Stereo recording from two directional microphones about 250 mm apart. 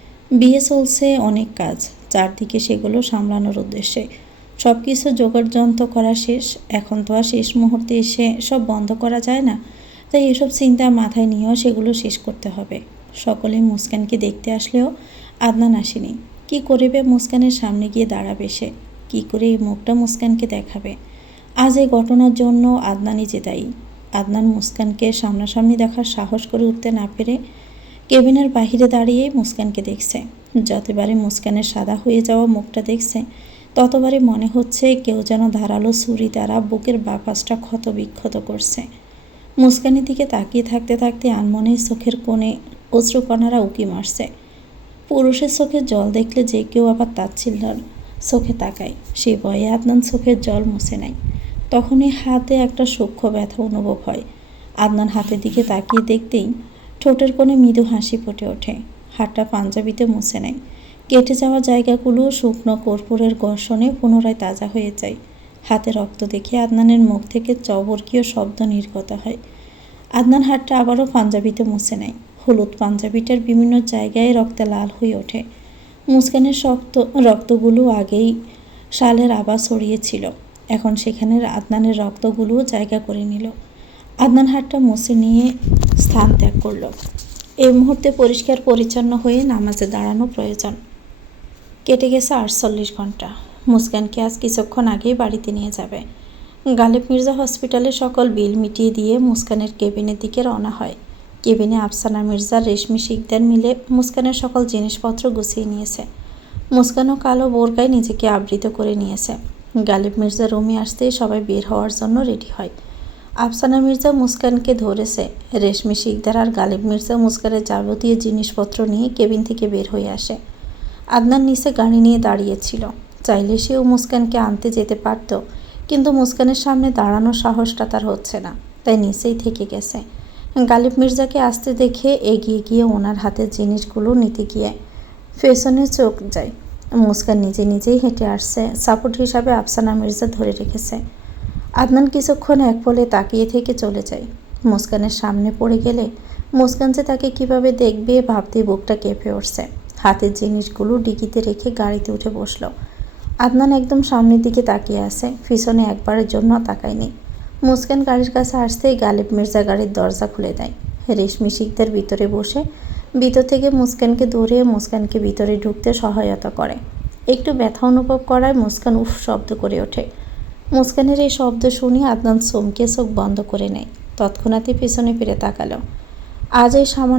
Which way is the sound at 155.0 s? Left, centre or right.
Centre.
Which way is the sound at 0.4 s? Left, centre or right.
Right.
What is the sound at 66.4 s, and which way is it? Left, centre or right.
A woman's voice, right.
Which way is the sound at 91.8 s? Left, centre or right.
Right.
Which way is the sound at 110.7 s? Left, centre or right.
Centre.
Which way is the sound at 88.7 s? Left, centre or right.
Right.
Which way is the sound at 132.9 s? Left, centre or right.
Centre.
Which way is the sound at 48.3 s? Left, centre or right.
Right.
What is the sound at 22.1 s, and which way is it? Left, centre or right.
A woman's voice, right.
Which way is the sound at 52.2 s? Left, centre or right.
Right.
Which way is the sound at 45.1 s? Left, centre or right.
Right.